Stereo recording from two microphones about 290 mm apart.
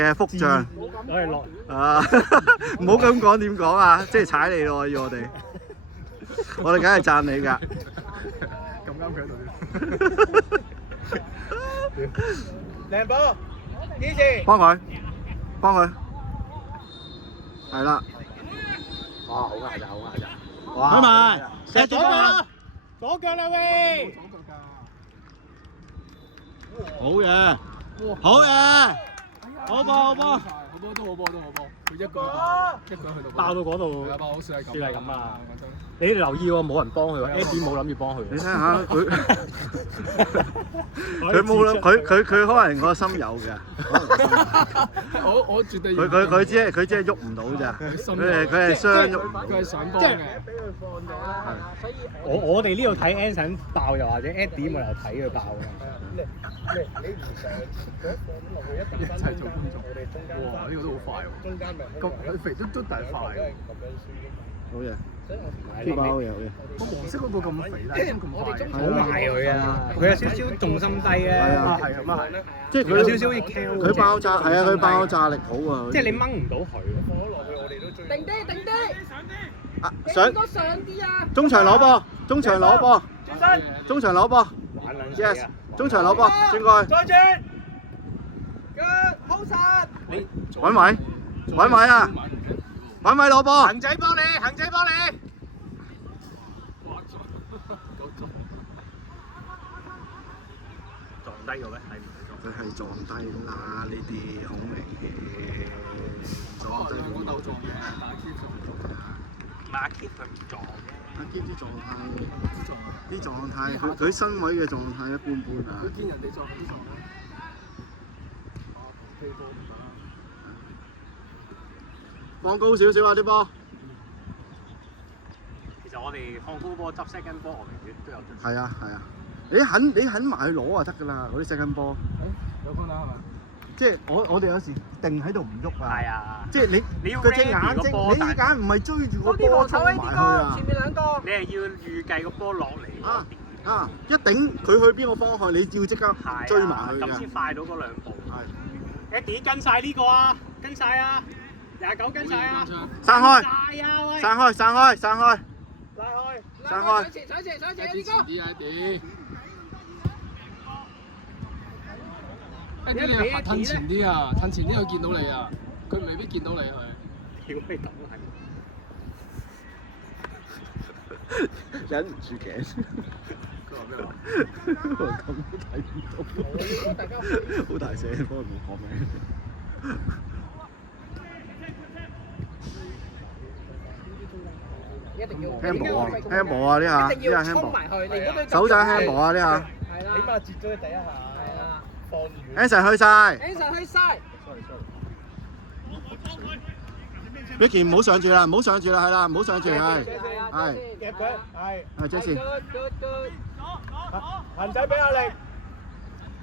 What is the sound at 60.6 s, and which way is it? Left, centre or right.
Speech, centre.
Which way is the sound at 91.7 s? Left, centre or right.
Centre.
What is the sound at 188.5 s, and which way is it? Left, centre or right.
Speech, centre.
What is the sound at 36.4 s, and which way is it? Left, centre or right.
Speech, centre.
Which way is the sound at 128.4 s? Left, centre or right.
Centre.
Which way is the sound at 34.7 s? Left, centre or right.
Left.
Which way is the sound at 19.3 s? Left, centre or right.
Centre.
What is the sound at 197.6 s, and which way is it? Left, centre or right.
Speech, right.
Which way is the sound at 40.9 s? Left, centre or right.
Centre.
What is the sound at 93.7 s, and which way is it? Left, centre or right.
Speech, centre.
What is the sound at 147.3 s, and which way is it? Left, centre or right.
Speech, centre.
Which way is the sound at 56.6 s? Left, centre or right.
Centre.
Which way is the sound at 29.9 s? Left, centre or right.
Right.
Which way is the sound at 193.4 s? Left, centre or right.
Left.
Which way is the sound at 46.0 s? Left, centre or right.
Centre.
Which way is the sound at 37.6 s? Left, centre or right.
Centre.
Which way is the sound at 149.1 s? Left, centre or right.
Centre.